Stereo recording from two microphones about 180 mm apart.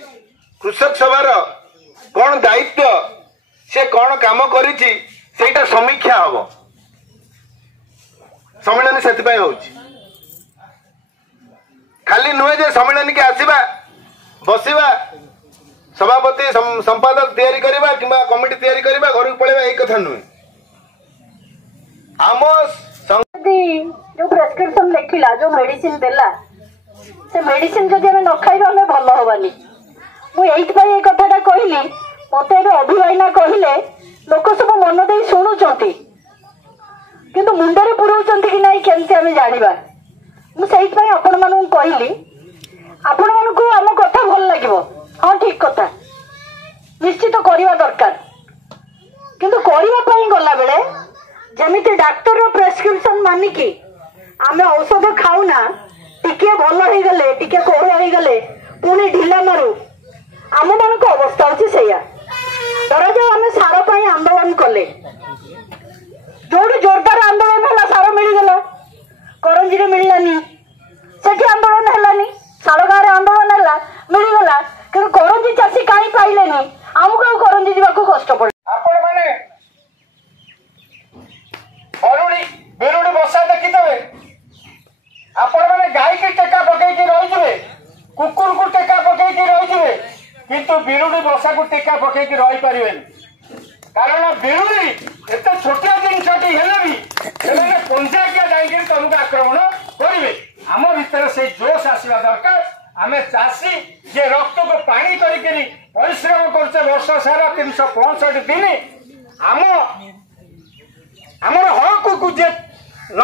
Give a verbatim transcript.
कृषक सभार कौन दायित्व से कौन काम करिछि सेटा समीक्षा हबो सम्मेलन से होची खाली नुहे जे सम्मेलन के आसीबा बसिबा सभापति संपादक तैयारी करबा किबा कमिटी तैयारी करबा घर पळेबा एक कथा नुहे आम जो प्रेस्क्रिप्शन लिखिला जो मेडिसिन देला से मेडिसिन जदि हमें न खाइबा हमें भल हबानी मु एइट बाय ए कथाटा कहली मते ए अभिवाइना कहिले लोक सब मन दे सुनुचंती किंतु मुंडरे पुरौचंती कि नाही केनते हमें जानिबा मु सेइट बाय आपण मानु कहली आपण मानु को हम कथा भल लागिवो हां ठीक कथा निश्चित करिवा दरकार किंतु करिवा पई गला बेले जेमिति डाक्टर रो प्रेस्क्रिप्शन मानिकी आमे औषध खाउना टिके भल हो गले टिके कोह हो गले पुणी ढिला मारू आम मान को अवस्था होची सेया धरा जो आमे सार पई आंदोलन कले जोड़ जोरदार आंदोलन हला सार मिल गला करंजी रे मिललानी सेठी आंदोलन हलानी सालगारे आंदोलन हला मिल गला कि करंजी चासी काई पाइलेनी हमको करंजी जीवा को कष्ट पड़ आपण माने बरुडी बेरुडी बसा देखि तबे आपण माने गाय के टेका पकई के रहि जबे कुकुर को टेका पकई के रहि जबे किंतु बिरुडी बसा को टेका पकई के रहि परिबेन कारण बिरुडी एते छोटिया जिनसटी हेले भी एने पंजा के जाई तुमको आक्रमण करिवे हम भीतर से जोश आसीबा दरकार आमे चासी जे रक्त को पानी करी परिश्रम करछे वर्ष सारा तीन सौ पैंसठ दिन आम हमर हक को जे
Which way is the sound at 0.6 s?
20° right (ahead or behind).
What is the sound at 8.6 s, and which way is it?
A man's voice, 15° right (ahead or behind).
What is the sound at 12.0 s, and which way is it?
A man's voice, 10° right (ahead or behind).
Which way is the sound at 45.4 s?
10° left (ahead or behind).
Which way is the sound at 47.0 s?
5° left (ahead or behind).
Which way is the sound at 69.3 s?
35° right (ahead or behind).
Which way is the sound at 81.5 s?
55° left (ahead or behind).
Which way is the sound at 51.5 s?
40° right (ahead or behind).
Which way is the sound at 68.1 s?
40° right (ahead or behind).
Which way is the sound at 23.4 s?
10° left (ahead or behind).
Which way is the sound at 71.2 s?
20° right (ahead or behind).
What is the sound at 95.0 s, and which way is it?
Speech, 50° left (ahead or behind).